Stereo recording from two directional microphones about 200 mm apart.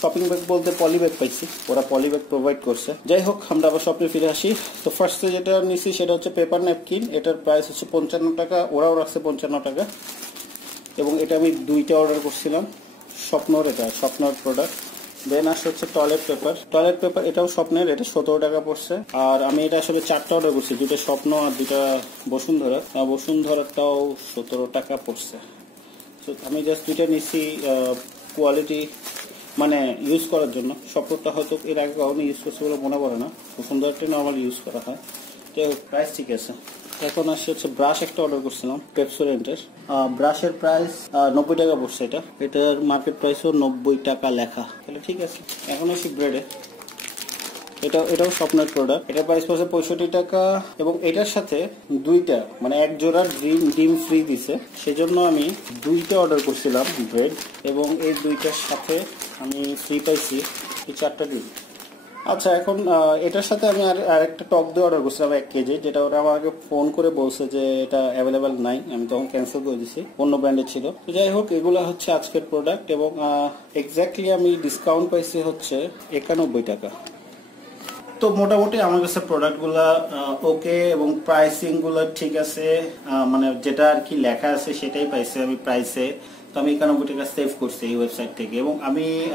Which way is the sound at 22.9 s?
35° left (ahead or behind).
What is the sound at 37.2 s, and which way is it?
Speech, 25° left (ahead or behind).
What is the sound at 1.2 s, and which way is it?
Speech, 25° left (ahead or behind).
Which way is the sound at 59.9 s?
25° left (ahead or behind).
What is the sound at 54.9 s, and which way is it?
Speech, 40° left (ahead or behind).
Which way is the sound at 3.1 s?
25° left (ahead or behind).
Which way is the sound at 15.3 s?
20° left (ahead or behind).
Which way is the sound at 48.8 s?
25° left (ahead or behind).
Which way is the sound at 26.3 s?
25° left (ahead or behind).